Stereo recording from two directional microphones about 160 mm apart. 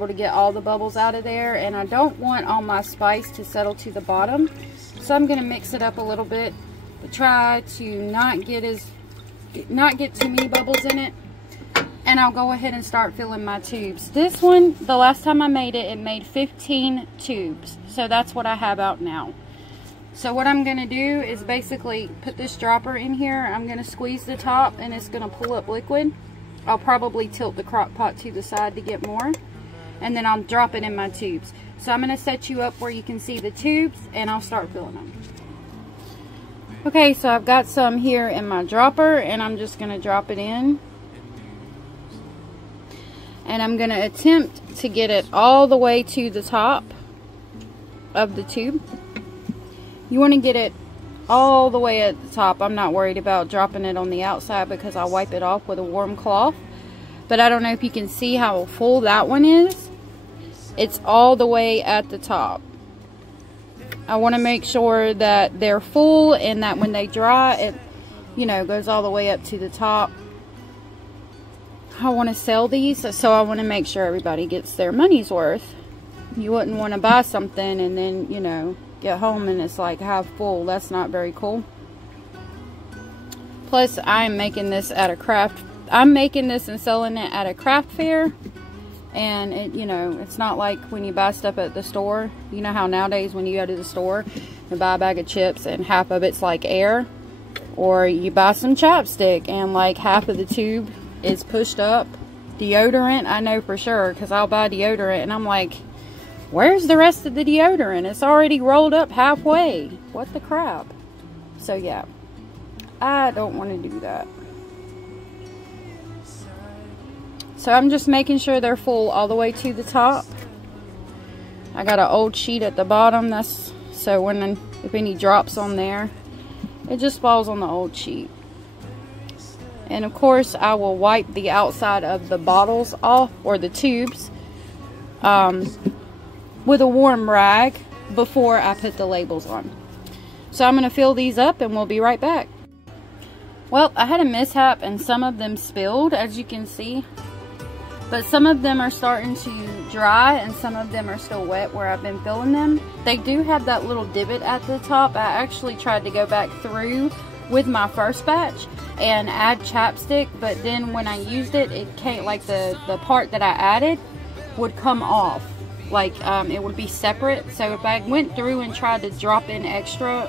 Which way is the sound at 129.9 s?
5° right (ahead or behind).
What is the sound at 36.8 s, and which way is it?
A woman's voice, 10° left (ahead or behind).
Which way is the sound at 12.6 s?
10° left (ahead or behind).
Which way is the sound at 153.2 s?
15° left (ahead or behind).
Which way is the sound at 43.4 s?
5° left (ahead or behind).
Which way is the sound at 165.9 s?
5° left (ahead or behind).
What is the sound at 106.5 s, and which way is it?
Speech, 5° left (ahead or behind).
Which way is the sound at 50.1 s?
20° left (ahead or behind).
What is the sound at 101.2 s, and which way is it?
A woman's voice, 15° left (ahead or behind).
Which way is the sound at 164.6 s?
15° left (ahead or behind).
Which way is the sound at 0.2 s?
20° left (ahead or behind).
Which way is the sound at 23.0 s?
15° left (ahead or behind).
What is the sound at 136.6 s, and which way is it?
Speech, 15° left (ahead or behind).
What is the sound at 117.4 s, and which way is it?
Speech, 15° left (ahead or behind).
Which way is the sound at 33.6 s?
15° left (ahead or behind).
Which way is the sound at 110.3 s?
15° left (ahead or behind).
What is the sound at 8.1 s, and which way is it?
A woman's voice, 25° left (ahead or behind).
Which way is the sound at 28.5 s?
10° left (ahead or behind).